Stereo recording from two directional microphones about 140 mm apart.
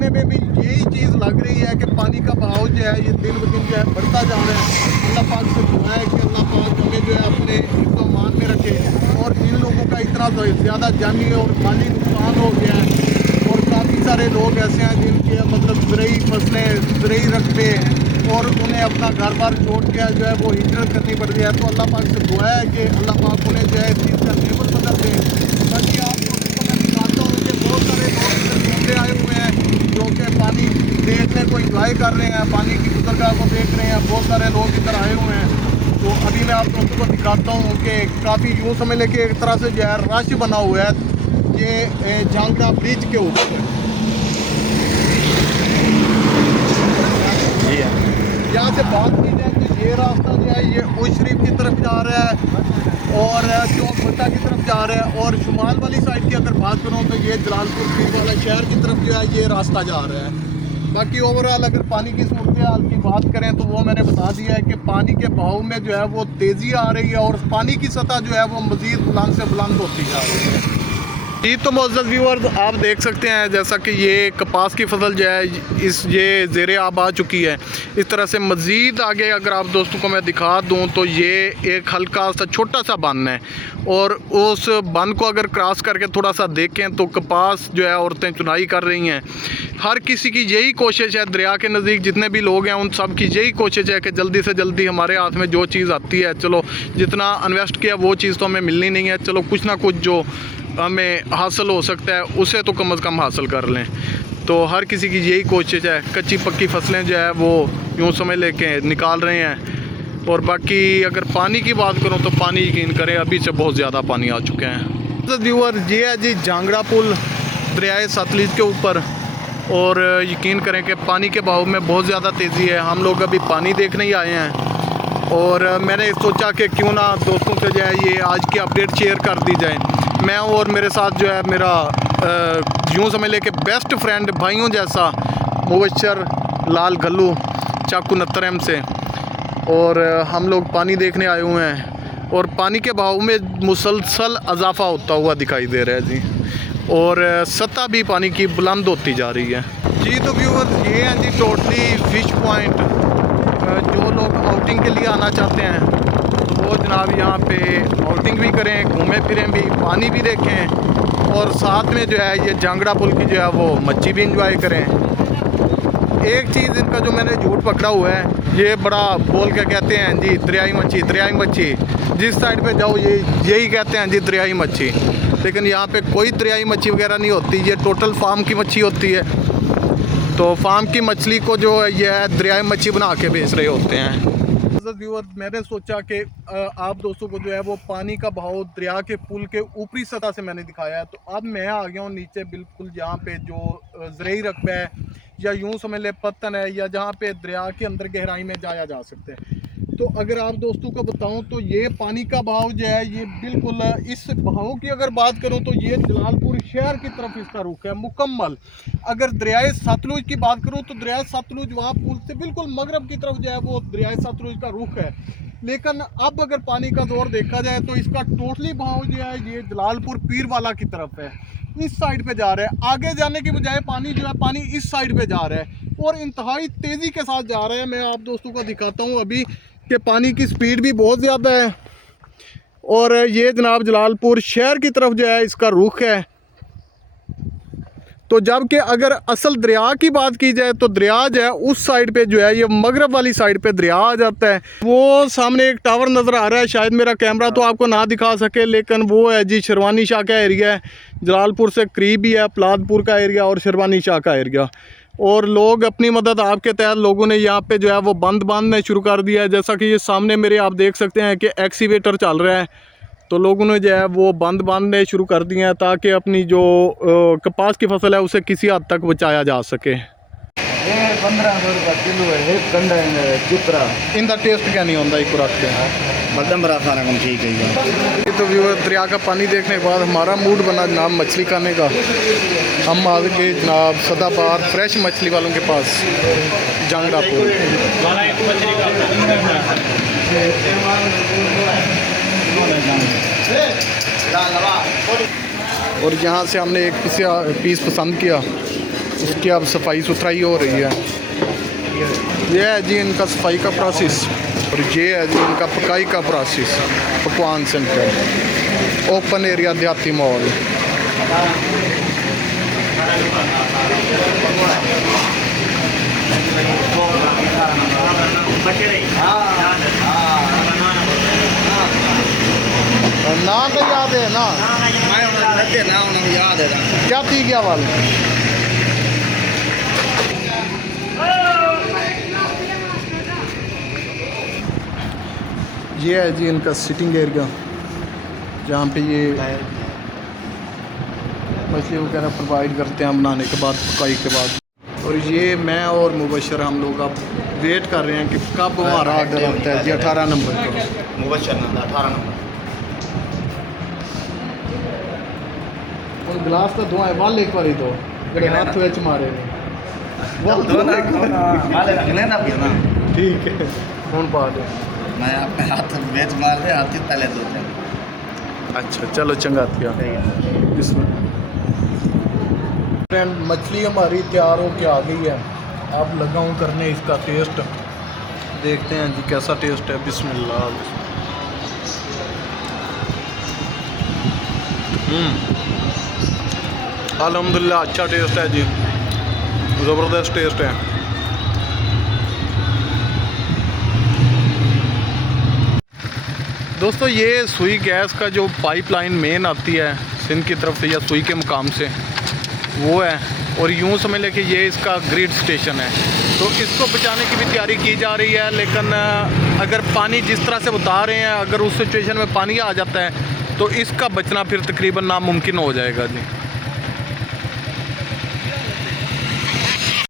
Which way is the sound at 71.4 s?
5° right (ahead or behind).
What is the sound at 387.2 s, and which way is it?
Speech, 5° left (ahead or behind).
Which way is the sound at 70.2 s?
90° left.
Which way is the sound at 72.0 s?
15° left (ahead or behind).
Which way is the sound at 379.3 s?
5° left (ahead or behind).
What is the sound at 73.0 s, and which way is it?
Speech, centre (ahead or behind).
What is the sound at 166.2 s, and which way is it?
Speech, 10° right (ahead or behind).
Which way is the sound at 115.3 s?
10° left (ahead or behind).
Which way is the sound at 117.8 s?
5° left (ahead or behind).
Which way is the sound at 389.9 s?
5° right (ahead or behind).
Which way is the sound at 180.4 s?
10° right (ahead or behind).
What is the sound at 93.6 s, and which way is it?
Speech, 10° right (ahead or behind).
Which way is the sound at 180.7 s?
5° left (ahead or behind).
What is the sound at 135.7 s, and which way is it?
Speech, 25° right (ahead or behind).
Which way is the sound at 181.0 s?
20° left (ahead or behind).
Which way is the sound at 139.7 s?
20° right (ahead or behind).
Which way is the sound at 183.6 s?
Centre (ahead or behind).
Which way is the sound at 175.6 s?
25° left (ahead or behind).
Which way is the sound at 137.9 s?
5° right (ahead or behind).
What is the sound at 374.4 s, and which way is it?
Speech, 45° left (ahead or behind).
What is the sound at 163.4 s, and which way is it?
Speech, 5° right (ahead or behind).